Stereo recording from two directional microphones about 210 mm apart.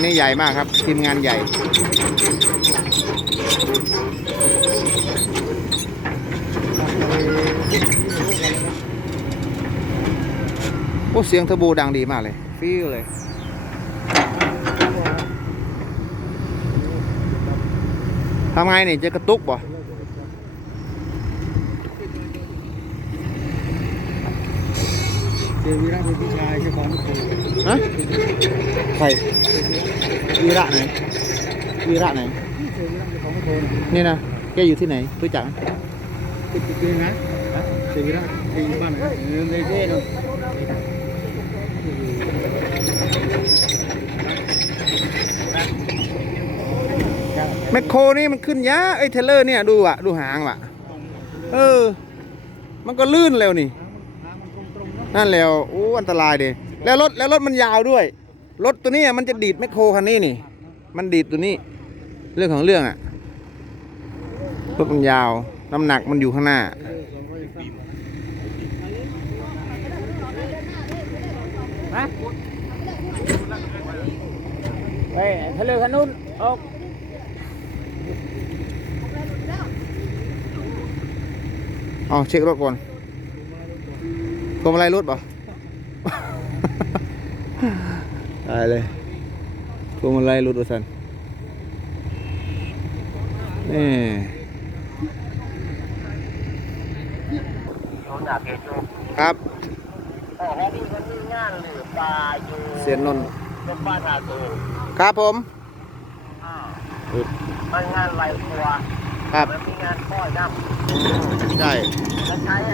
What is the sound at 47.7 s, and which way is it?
Speech, 15° left (ahead or behind).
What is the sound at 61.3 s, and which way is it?
Speech, 5° right (ahead or behind).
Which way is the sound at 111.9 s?
10° right (ahead or behind).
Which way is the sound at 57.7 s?
40° left (ahead or behind).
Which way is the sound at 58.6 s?
20° left (ahead or behind).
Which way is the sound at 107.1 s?
5° left (ahead or behind).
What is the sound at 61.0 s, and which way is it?
Speech, 5° left (ahead or behind).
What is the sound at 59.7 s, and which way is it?
Speech, 40° left (ahead or behind).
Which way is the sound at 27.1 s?
50° left (ahead or behind).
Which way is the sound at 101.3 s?
20° left (ahead or behind).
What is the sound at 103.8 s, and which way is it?
Speech, 30° left (ahead or behind).